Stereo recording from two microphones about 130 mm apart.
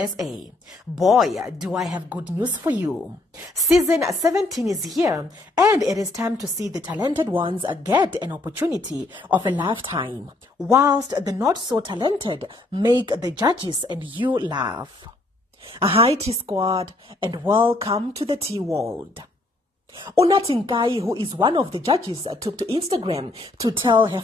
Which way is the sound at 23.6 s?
40° right (ahead or behind).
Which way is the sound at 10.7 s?
25° right (ahead or behind).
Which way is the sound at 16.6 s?
35° right (ahead or behind).